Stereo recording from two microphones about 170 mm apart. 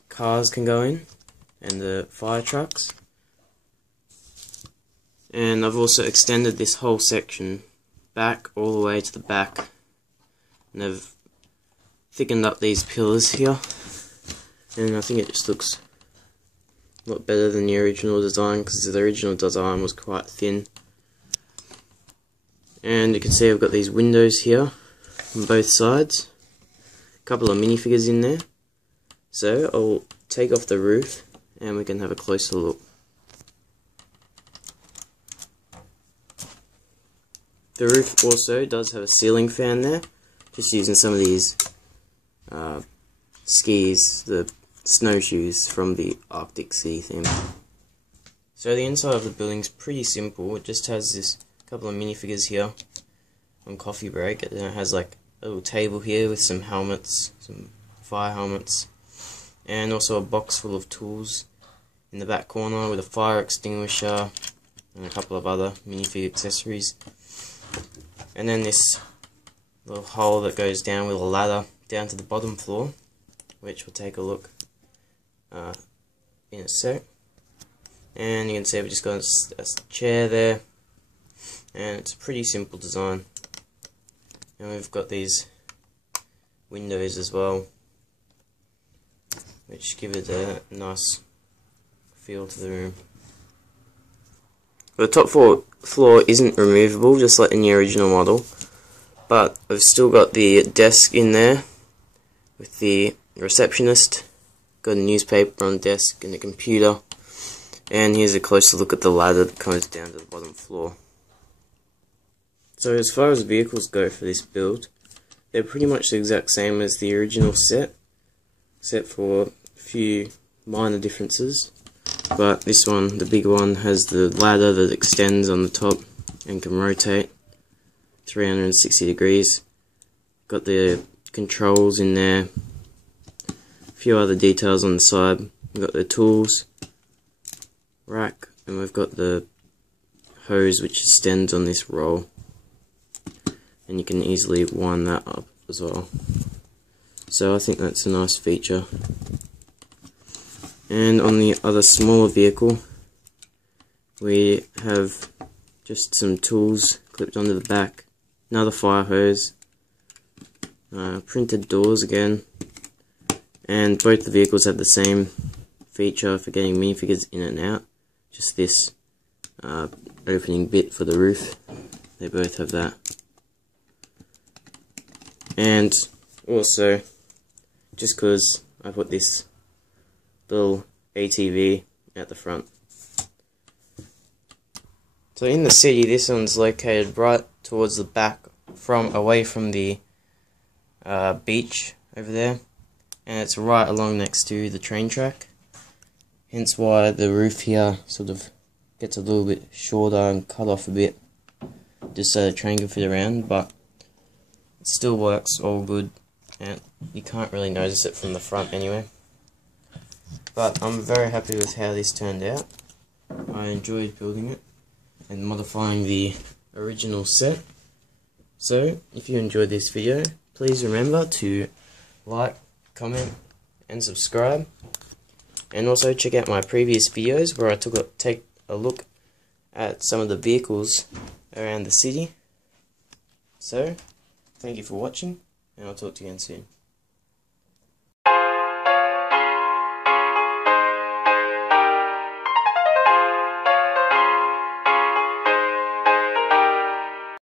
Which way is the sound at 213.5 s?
15° right (ahead or behind).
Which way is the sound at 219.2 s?
20° right (ahead or behind).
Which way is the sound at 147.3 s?
25° left (ahead or behind).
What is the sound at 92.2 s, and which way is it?
Speech, centre (ahead or behind).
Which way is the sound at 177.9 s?
10° left (ahead or behind).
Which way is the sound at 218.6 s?
40° right (ahead or behind).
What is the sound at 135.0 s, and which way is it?
Speech, 5° left (ahead or behind).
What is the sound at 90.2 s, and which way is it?
Speech, 5° left (ahead or behind).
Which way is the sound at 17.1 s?
5° left (ahead or behind).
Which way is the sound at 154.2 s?
10° left (ahead or behind).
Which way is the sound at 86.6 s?
Centre (ahead or behind).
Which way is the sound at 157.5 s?
10° left (ahead or behind).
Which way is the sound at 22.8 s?
5° left (ahead or behind).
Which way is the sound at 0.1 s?
10° left (ahead or behind).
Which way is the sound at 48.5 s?
5° left (ahead or behind).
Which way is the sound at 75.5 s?
Centre (ahead or behind).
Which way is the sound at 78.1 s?
Centre (ahead or behind).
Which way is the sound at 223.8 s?
5° left (ahead or behind).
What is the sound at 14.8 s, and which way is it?
Speech, centre (ahead or behind).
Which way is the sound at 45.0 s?
15° left (ahead or behind).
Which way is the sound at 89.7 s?
Centre (ahead or behind).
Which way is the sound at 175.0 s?
10° left (ahead or behind).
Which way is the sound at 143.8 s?
10° left (ahead or behind).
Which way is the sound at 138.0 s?
10° left (ahead or behind).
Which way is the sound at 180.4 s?
10° left (ahead or behind).